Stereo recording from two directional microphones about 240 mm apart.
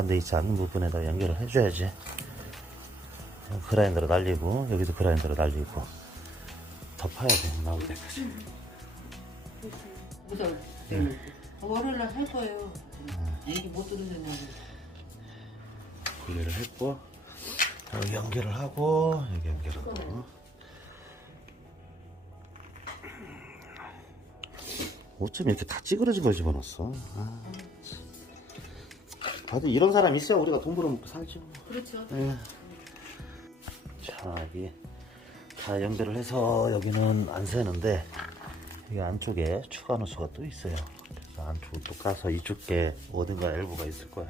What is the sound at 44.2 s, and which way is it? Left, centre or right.
Speech, centre.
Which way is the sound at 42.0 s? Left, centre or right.
Centre.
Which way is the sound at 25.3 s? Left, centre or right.
Centre.